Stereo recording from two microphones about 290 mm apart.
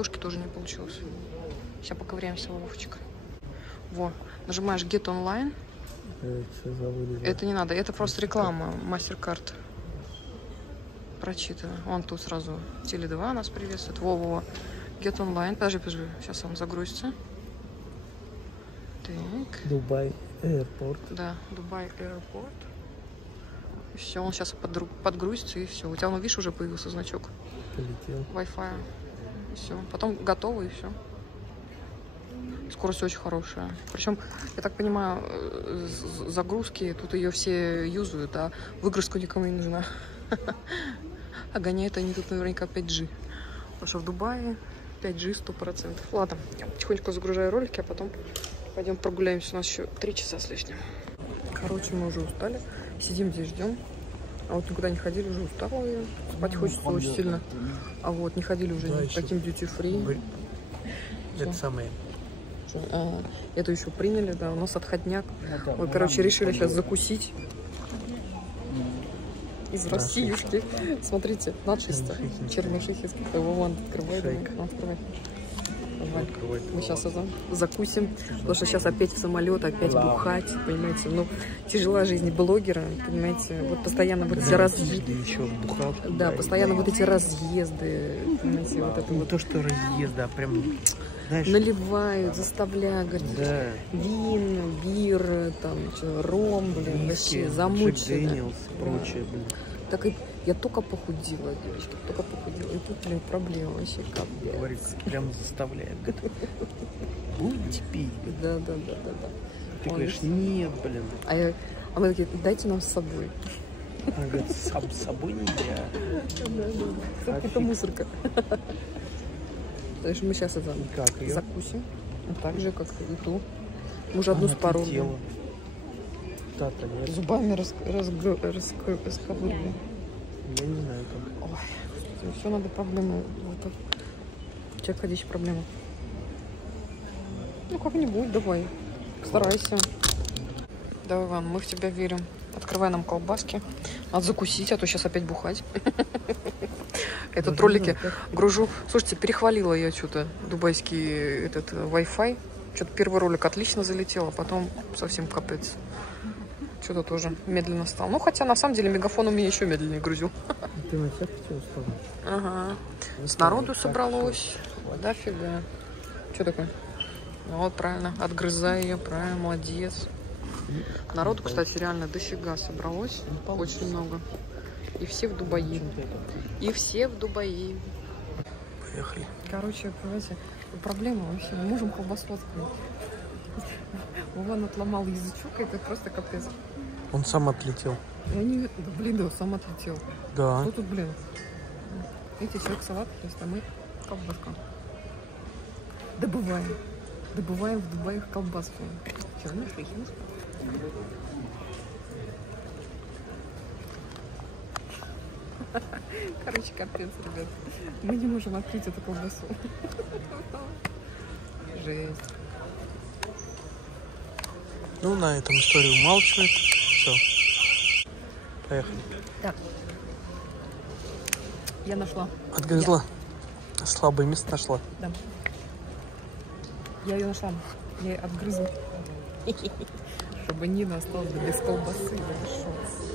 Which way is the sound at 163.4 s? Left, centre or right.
Centre.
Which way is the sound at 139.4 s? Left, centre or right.
Centre.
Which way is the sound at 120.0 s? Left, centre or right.
Centre.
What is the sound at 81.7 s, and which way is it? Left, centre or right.
Speech, centre.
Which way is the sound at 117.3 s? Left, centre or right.
Centre.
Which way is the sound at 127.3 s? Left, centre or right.
Centre.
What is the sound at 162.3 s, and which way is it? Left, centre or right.
Speech, centre.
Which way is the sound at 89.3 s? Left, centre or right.
Centre.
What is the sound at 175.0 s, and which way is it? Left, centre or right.
Speech, centre.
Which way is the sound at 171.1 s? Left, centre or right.
Centre.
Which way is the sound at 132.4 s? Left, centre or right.
Centre.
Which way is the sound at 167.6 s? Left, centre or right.
Centre.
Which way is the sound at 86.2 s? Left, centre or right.
Centre.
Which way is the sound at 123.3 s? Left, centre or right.
Left.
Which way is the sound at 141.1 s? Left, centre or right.
Centre.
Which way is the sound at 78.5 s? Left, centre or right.
Centre.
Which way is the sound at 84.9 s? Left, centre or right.
Centre.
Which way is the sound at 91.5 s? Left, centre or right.
Centre.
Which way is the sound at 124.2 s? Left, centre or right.
Centre.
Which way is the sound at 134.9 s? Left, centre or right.
Centre.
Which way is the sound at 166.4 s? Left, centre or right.
Centre.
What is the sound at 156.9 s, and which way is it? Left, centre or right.
Speech, centre.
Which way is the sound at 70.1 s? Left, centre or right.
Centre.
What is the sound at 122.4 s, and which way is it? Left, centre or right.
Speech, centre.